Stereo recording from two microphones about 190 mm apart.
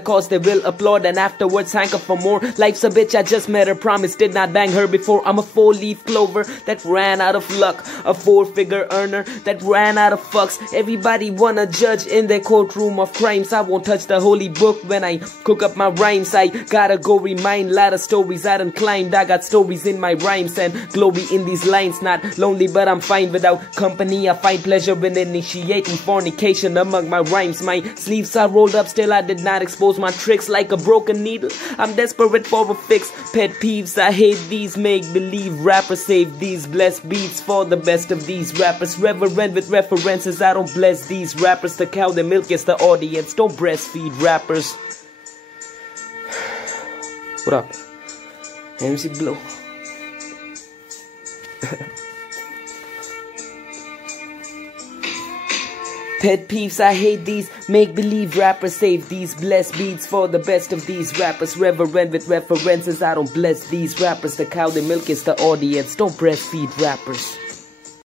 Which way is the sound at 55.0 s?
40° left (ahead or behind).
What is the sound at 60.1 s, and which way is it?
Music, 5° right (ahead or behind).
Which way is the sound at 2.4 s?
Centre (ahead or behind).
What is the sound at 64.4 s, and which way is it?
Speech, 5° right (ahead or behind).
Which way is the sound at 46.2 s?
5° right (ahead or behind).